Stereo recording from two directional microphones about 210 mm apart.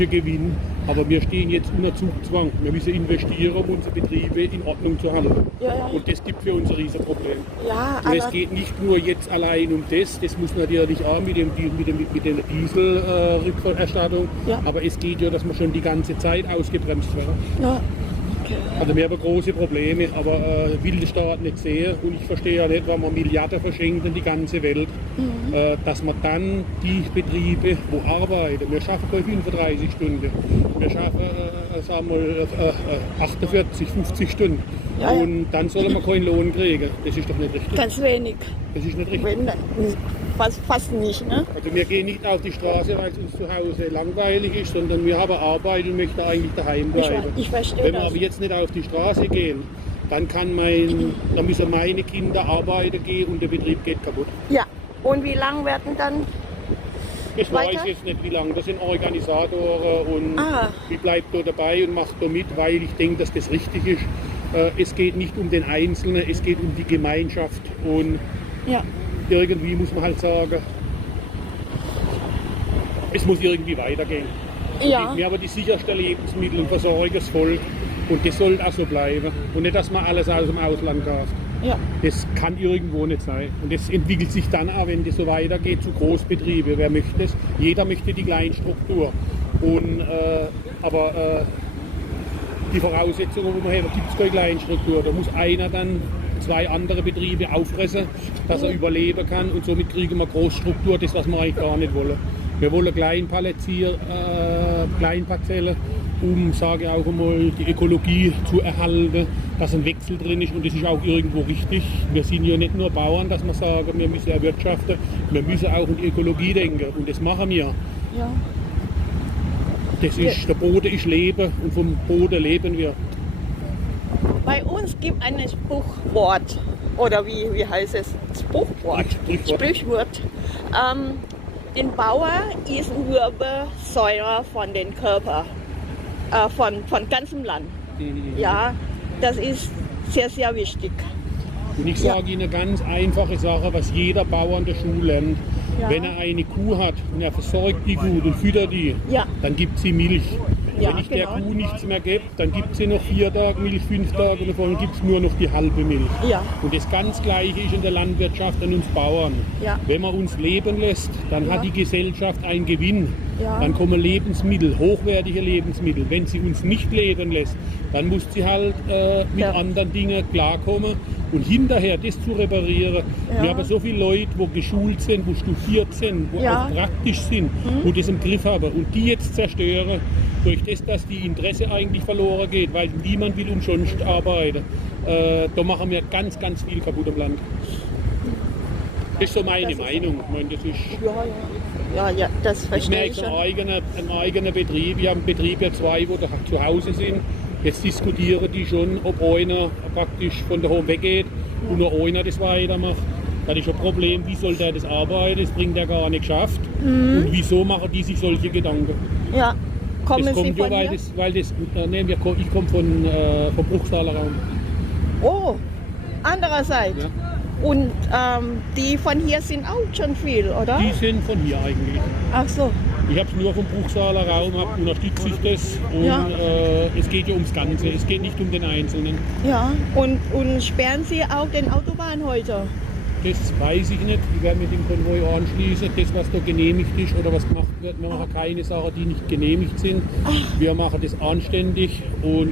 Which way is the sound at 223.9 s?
40° right (ahead or behind).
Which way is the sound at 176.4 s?
20° right (ahead or behind).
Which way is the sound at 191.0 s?
25° right (ahead or behind).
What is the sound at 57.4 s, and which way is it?
Speech, 40° right (ahead or behind).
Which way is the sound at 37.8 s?
25° right (ahead or behind).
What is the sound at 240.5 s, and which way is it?
Speech, 45° right (ahead or behind).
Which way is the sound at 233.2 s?
45° right (ahead or behind).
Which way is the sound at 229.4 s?
25° right (ahead or behind).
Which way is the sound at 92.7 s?
50° right (ahead or behind).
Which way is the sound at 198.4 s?
50° right (ahead or behind).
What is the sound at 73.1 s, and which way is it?
Speech, 45° right (ahead or behind).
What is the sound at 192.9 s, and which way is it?
Speech, 40° right (ahead or behind).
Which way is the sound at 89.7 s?
45° right (ahead or behind).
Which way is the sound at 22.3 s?
50° right (ahead or behind).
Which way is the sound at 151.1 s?
25° right (ahead or behind).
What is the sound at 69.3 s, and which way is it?
Speech, 45° right (ahead or behind).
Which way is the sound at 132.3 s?
25° right (ahead or behind).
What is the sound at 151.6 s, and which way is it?
Speech, 45° right (ahead or behind).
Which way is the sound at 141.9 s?
55° right (ahead or behind).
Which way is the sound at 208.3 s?
40° right (ahead or behind).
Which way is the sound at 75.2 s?
45° right (ahead or behind).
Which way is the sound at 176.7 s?
35° right (ahead or behind).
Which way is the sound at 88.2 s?
45° right (ahead or behind).